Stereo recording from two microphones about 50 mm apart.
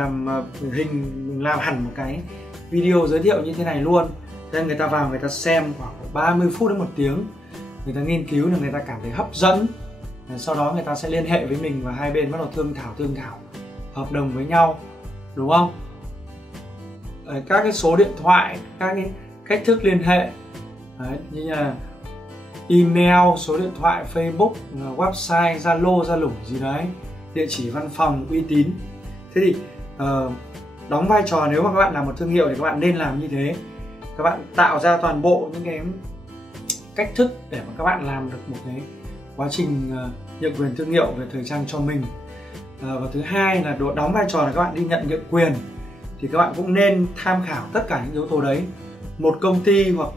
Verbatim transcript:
làm hình, làm hẳn một cái video giới thiệu như thế này luôn, nên người ta vào người ta xem khoảng ba mươi phút đến một tiếng, người ta nghiên cứu là người ta cảm thấy hấp dẫn, sau đó người ta sẽ liên hệ với mình và hai bên bắt đầu thương thảo thương thảo hợp đồng với nhau, đúng không? Đấy, các cái số điện thoại, các cái cách thức liên hệ. Đấy, như là email, số điện thoại, Facebook, website, Zalo, Zalo gì đấy, địa chỉ văn phòng uy tín. Thế thì uh, đóng vai trò, nếu mà các bạn làm một thương hiệu thì các bạn nên làm như thế. Các bạn tạo ra toàn bộ những cái cách thức để mà các bạn làm được một cái quá trình uh, nhượng quyền thương hiệu về thời trang cho mình. Uh, và thứ hai là đóng vai trò là các bạn đi nhận nhượng quyền, thì các bạn cũng nên tham khảo tất cả những yếu tố đấy. Một công ty hoặc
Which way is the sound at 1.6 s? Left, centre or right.
Centre.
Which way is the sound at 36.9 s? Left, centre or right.
Centre.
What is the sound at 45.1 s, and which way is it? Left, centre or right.
Speech, centre.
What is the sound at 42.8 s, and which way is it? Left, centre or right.
Speech, centre.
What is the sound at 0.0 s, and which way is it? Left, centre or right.
Speech, centre.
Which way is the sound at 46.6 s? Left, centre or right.
Centre.